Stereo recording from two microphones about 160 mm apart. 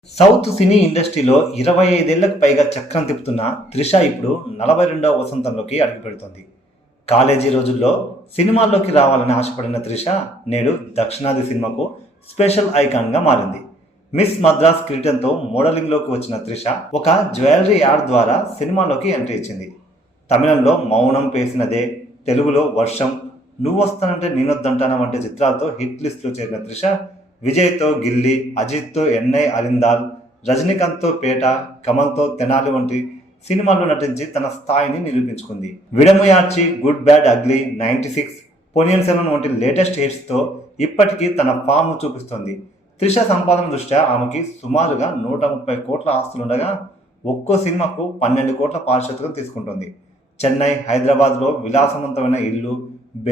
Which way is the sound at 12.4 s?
40° left (ahead or behind).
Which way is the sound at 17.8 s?
40° left (ahead or behind).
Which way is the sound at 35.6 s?
45° left (ahead or behind).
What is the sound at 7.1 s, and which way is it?
Speech, 40° left (ahead or behind).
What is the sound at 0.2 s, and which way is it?
Speech, 40° left (ahead or behind).